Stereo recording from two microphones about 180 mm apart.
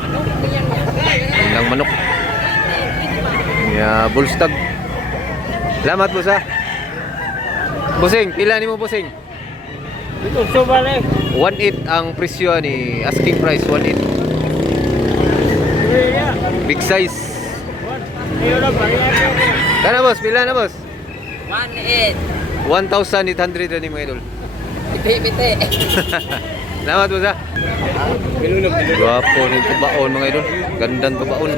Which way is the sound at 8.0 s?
5° right (ahead or behind).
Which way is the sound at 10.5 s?
5° left (ahead or behind).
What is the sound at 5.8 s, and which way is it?
Speech, 15° right (ahead or behind).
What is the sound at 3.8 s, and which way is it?
Speech, 20° right (ahead or behind).